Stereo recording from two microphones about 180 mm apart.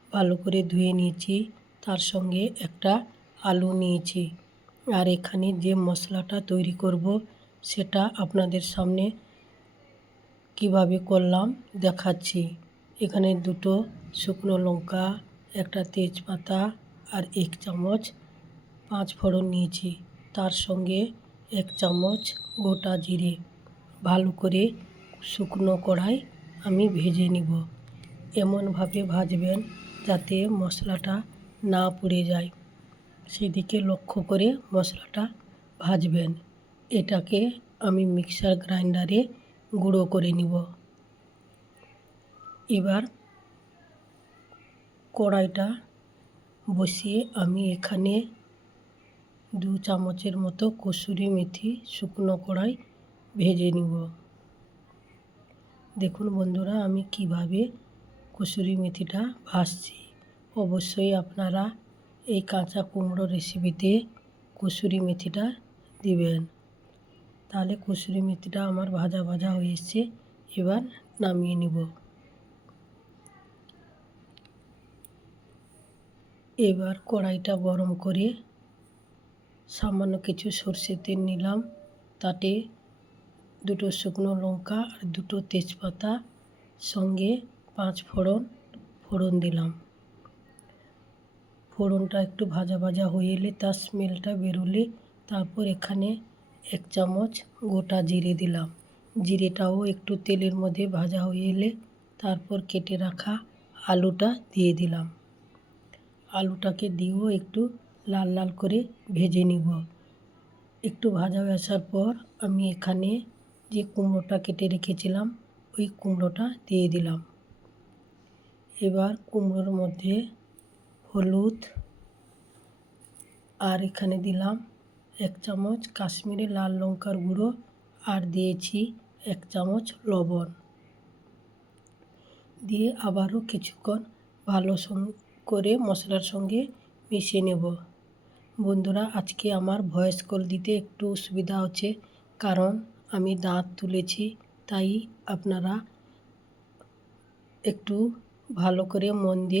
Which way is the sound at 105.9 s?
5° right (ahead or behind).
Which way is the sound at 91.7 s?
10° right (ahead or behind).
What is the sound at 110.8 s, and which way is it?
Speech, 10° right (ahead or behind).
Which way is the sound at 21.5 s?
5° right (ahead or behind).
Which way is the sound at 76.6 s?
5° right (ahead or behind).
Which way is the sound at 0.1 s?
10° right (ahead or behind).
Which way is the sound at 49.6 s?
5° right (ahead or behind).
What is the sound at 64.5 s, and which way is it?
Speech, centre (ahead or behind).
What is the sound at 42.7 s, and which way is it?
Speech, 10° right (ahead or behind).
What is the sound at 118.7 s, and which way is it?
Speech, 15° right (ahead or behind).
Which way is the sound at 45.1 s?
10° right (ahead or behind).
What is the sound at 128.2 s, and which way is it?
Speech, 5° right (ahead or behind).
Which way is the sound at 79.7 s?
5° right (ahead or behind).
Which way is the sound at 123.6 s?
15° right (ahead or behind).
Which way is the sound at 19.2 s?
5° right (ahead or behind).